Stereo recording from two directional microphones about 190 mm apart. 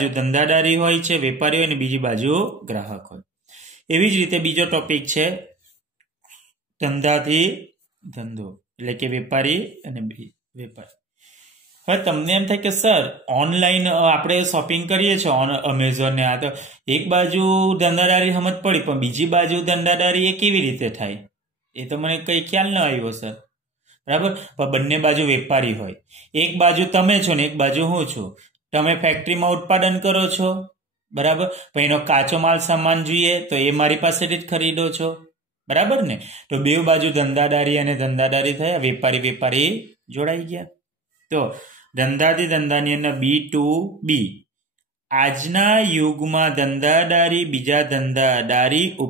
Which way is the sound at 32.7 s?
35° right (ahead or behind).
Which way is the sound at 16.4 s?
40° right (ahead or behind).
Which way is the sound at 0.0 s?
40° right (ahead or behind).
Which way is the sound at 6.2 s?
40° right (ahead or behind).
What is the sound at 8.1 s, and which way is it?
A man's voice, 35° right (ahead or behind).